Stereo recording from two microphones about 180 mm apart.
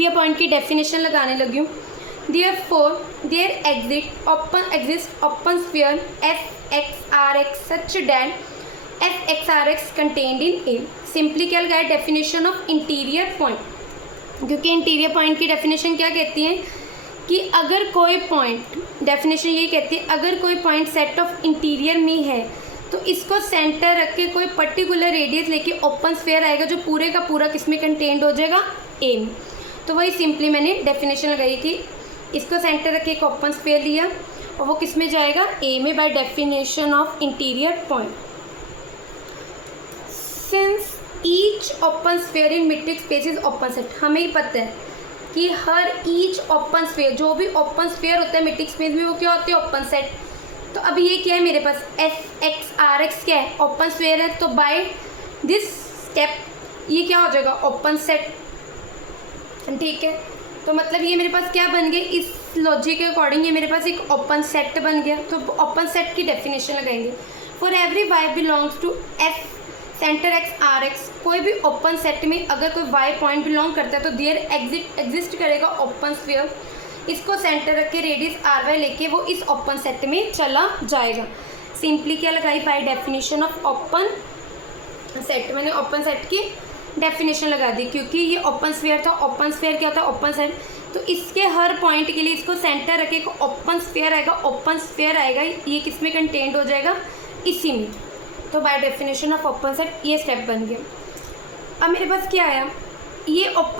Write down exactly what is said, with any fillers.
ये पॉइंट की डेफिनेशन लगाने लगी हूँ। Therefore, there exist open exists open sphere f x r x such that f x r x contained in A। Simply क्या लगाया definition of interior point, क्योंकि interior point की definition क्या कहती है कि अगर कोई पॉइंट, डेफिनेशन ये कहती है अगर कोई पॉइंट सेट ऑफ इंटीरियर में है तो इसको सेंटर रख के कोई पर्टिकुलर रेडियस लेके ओपन स्फीयर आएगा जो पूरे का पूरा किस में कंटेन्ड हो जाएगा, ए में। तो वही सिंपली मैंने डेफिनेशन लगाई कि इसको सेंटर रख के एक ओपन स्फीयर लिया और वो किस में जाएगा, ए में, by definition of interior point. Since each open sphere in metric space is open set, हमें ही पता है कि हर ईच ओपन स्फीयर, जो भी ओपन स्फीयर होता है मीट्रिक स्पेस में, वो क्या होती है, ओपन सेट। तो अभी ये क्या है मेरे पास, एफ एक्स आर एक्स क्या है, ओपन स्फीयर है, तो बाय दिस स्टेप ये क्या हो जाएगा, ओपन सेट। ठीक है, तो मतलब ये मेरे पास क्या बन गया, इस लॉजिक के अकॉर्डिंग ये मेरे पास एक ओपन सेट बन गया। तो ओपन सेट की डेफिनेशन लगाएंगे, for every Y belongs to F centre x are x, कोई भी ओपन सेट में अगर कोई वाई पॉइंट बिलोंग करता है तो देयर एग्जिट एग्जिस्ट करेगा ओपन स्फीयर, इसको सेंटर रख के रेडियस आर वाई लेके वो इस ओपन सेट में चला जाएगा। सिंपली क्या लगाई, by definition of open set, मैंने ओपन सेट की डेफिनेशन लगा दी, क्योंकि ये ओपन स्फीयर था। ओपन स्फीयर क्या होता है, ओपन सेट, तो इसके हर पॉइंट के लिए इसको सेंटर रख के ओपन स्फीयर आएगा, ओपन स्फीयर आएगा, ये किस में कंटेन्ड हो जाएगा, इसी में। तो by definition of open set ये स्टेप बन गया। अब मेरे पास क्या आया, ये ओपन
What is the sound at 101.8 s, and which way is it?
A woman's voice, 35° right (ahead or behind).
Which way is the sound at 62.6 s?
50° right (ahead or behind).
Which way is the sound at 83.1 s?
35° right (ahead or behind).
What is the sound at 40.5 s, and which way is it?
A woman's voice, 30° right (ahead or behind).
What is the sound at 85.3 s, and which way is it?
A woman's voice, 25° right (ahead or behind).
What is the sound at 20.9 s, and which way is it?
A woman's voice, 40° right (ahead or behind).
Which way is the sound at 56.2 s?
40° right (ahead or behind).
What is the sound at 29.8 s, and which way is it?
A woman's voice, 45° right (ahead or behind).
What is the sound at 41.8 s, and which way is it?
A woman's voice, 45° right (ahead or behind).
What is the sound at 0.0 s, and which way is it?
A woman's voice, 35° right (ahead or behind).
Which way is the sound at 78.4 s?
45° right (ahead or behind).